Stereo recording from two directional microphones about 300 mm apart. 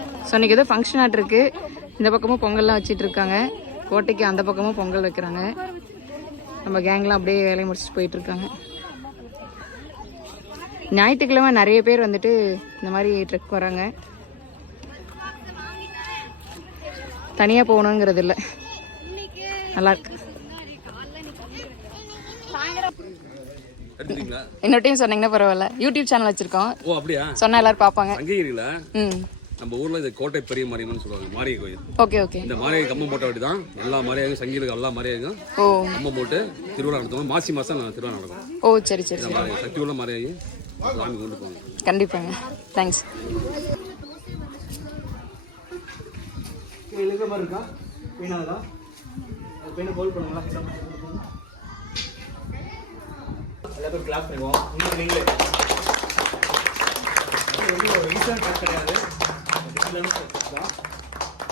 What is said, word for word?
So இன்றைக்கி ஏதோ function add இருக்குது. இந்த பக்கமும் பொங்கல்லாம் வச்சிட்டு இருக்காங்க. கோட்டைக்கு அந்த பக்கமும் பொங்கல் வைக்கிறாங்க. நம்ம கேங்லாம் அப்படியே வேலையை முடிச்சுட்டு போயிட்டுருக்காங்க. ஞாயிற்றுக்கிழமை நிறைய பேர் வந்துட்டு இந்த மாதிரி ட்ரெக் வராங்க. தனியாக போகணுங்கிறது இல்லை, நல்லாயிருக்கு. இன்னொட்டையும் சொன்னீங்கன்னா பரவாயில்ல. யூடியூப் சேனல் வச்சிருக்கோம். ஓ அப்படியா? சொன்னா எல்லாரும் பாப்பாங்க. அங்கீகரிங்களா? ம். நம்ம ஊர்ல இது கோட்டை பெரிய மாரியம்மன் சொல்லுவாங்க, மாரிய கோயில். Okay okay. இந்த மாரியை கம்பம் போட்ட வாட்டி தான் எல்லா மாரியாங்க சங்கீலுக்கு எல்லா மாரியாங்க ஓ கம்பம் போட்டு திருவிழா நடத்துவோம். மாசி மாசம் திருவிழா நடக்கும். ஓ சரி சரி சரி. சக்தி உள்ள மாரியாகி சாமி கொண்டு போவாங்க. கண்டிப்பாங்க. தேங்க்ஸ். எழுத மாதிரி இருக்கா? பேனாதா? பேனை ஹோல்ட் பண்ணுங்களா? எல்லாரும் கிளாஸ் பண்ணுவோம். உங்களுக்கு நீங்களே ரீசன்ட் கிடையாது.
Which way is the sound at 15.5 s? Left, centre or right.
Centre.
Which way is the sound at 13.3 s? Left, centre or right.
Left.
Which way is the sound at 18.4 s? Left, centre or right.
Centre.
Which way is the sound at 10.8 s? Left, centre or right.
Centre.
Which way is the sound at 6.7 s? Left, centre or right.
Left.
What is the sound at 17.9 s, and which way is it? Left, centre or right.
Speech, left.